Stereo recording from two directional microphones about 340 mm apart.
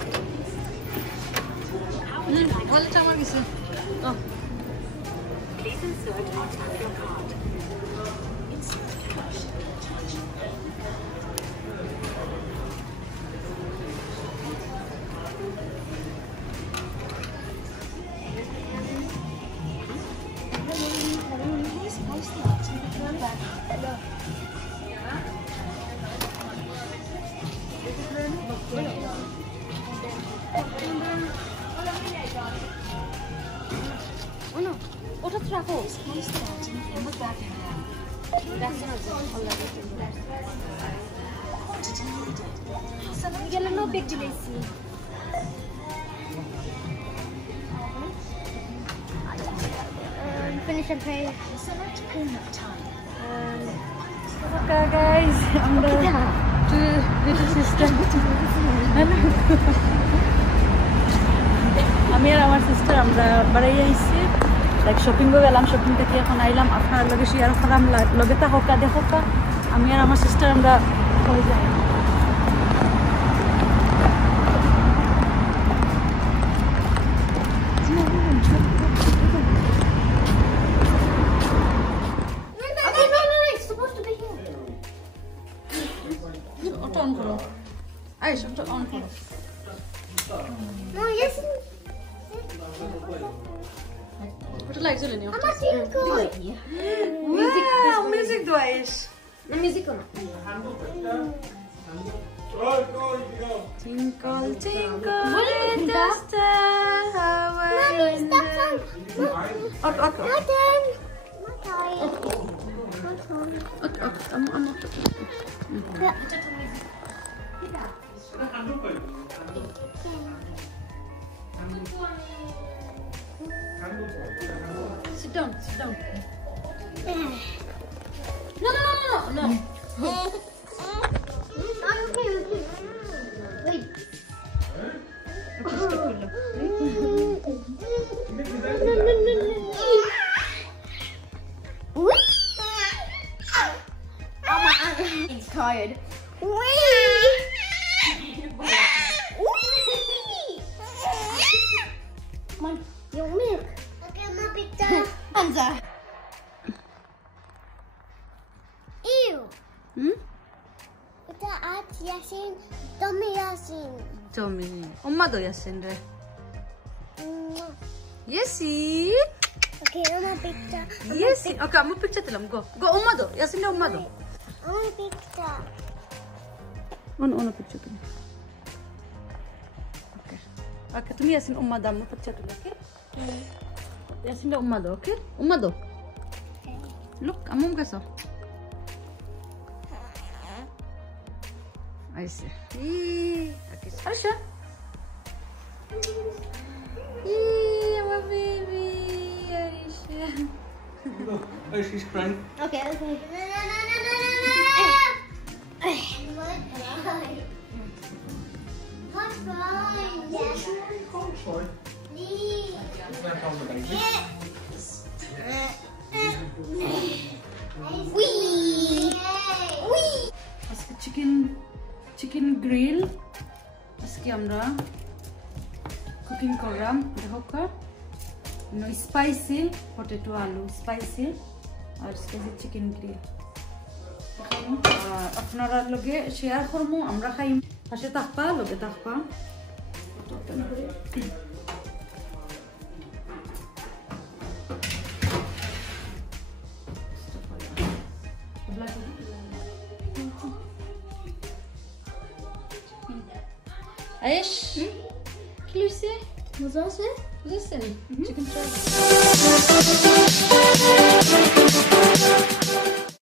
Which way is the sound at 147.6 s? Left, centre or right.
Centre.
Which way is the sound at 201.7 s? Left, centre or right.
Centre.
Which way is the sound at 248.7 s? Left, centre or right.
Centre.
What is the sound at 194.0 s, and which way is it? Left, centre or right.
Speech, centre.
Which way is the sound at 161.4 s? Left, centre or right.
Centre.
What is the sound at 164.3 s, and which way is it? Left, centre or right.
A woman's voice, centre.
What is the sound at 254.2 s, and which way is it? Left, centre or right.
Music, centre.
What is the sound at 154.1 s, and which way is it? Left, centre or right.
Child singing, right.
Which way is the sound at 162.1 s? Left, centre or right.
Centre.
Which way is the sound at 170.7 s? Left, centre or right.
Right.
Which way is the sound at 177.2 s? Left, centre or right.
Centre.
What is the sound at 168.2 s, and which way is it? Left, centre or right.
A woman's voice, centre.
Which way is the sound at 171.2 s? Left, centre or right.
Centre.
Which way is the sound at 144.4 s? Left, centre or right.
Centre.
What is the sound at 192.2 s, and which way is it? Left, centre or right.
Music, centre.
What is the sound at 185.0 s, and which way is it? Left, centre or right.
Speech, centre.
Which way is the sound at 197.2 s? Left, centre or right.
Centre.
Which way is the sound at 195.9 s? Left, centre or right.
Centre.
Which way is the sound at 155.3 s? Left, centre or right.
Centre.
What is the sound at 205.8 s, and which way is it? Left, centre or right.
Music, centre.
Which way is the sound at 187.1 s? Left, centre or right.
Centre.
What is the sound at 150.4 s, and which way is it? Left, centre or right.
Music, centre.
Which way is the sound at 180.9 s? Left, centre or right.
Centre.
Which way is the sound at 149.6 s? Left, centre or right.
Centre.